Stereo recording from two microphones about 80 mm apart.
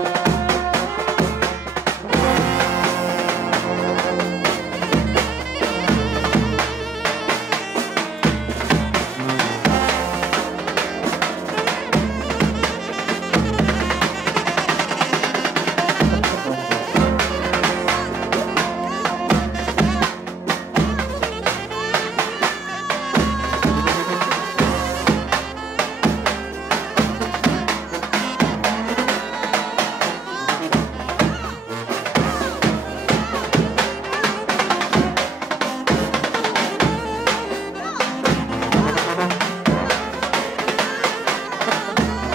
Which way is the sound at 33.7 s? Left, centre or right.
Centre.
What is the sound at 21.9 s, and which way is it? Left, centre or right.
Music, right.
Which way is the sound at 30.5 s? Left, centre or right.
Right.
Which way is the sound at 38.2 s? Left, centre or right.
Centre.